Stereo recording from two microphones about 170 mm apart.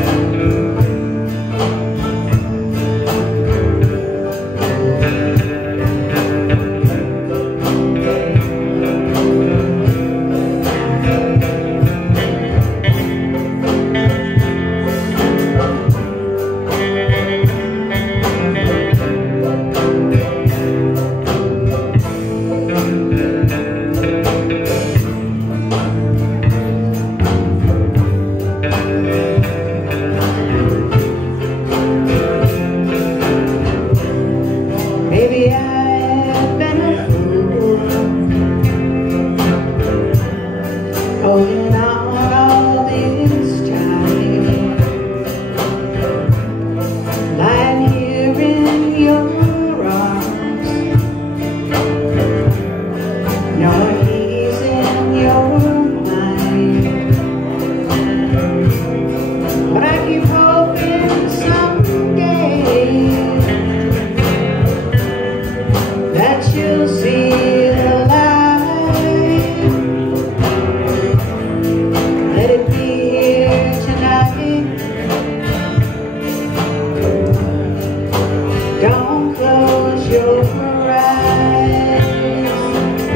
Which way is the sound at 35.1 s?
50° left (ahead or behind).